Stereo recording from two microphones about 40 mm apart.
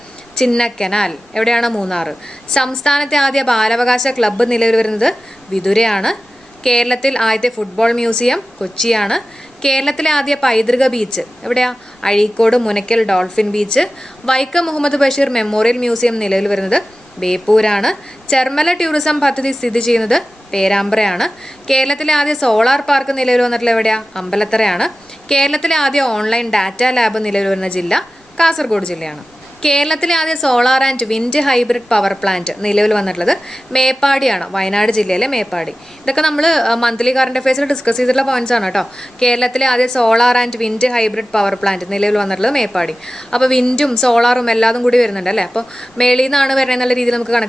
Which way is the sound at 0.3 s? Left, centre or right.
Centre.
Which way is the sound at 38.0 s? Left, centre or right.
Centre.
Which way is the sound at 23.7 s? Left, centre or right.
Centre.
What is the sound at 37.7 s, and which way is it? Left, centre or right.
A woman's voice, left.